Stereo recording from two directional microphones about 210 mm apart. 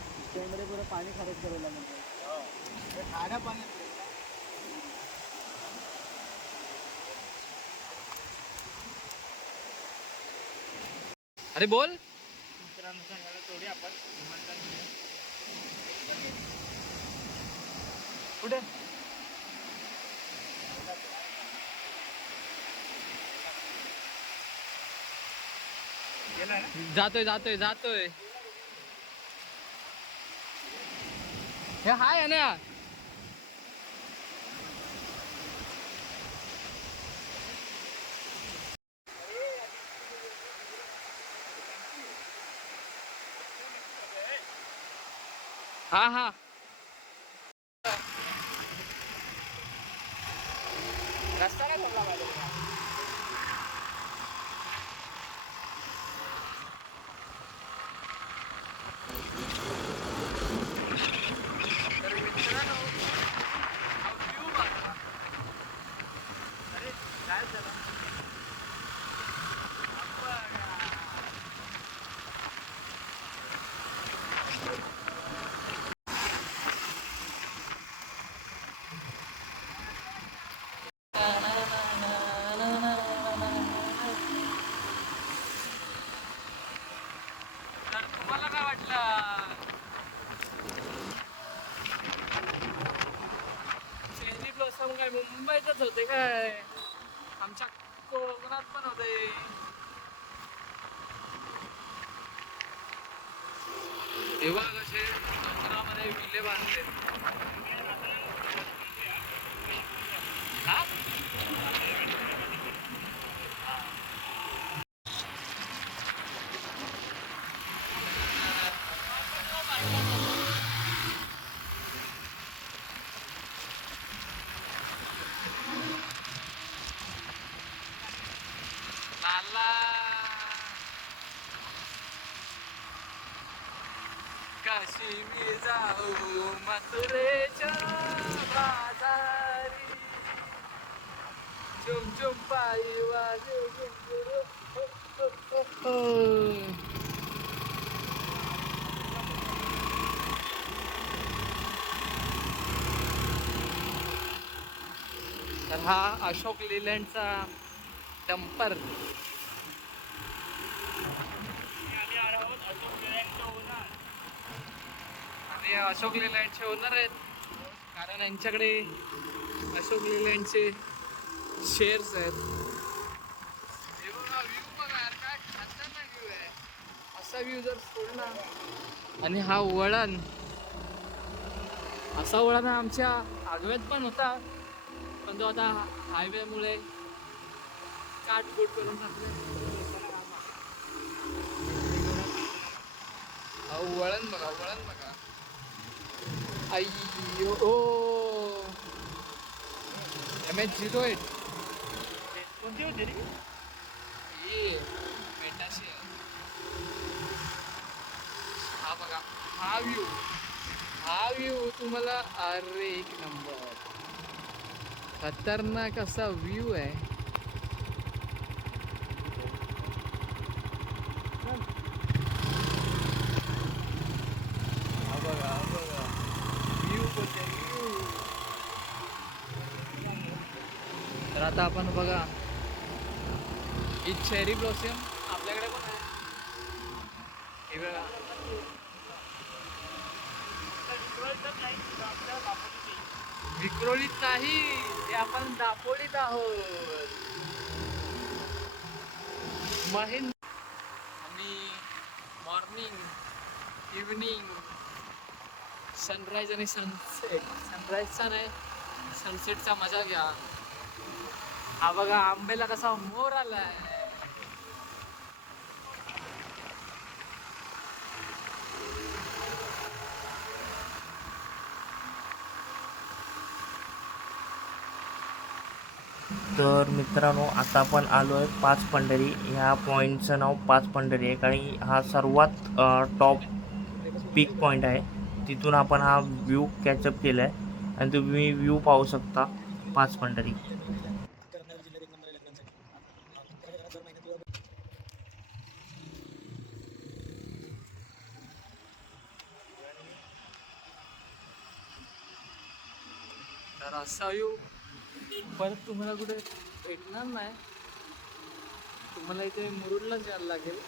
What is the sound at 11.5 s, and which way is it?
Speech, 5° right (ahead or behind).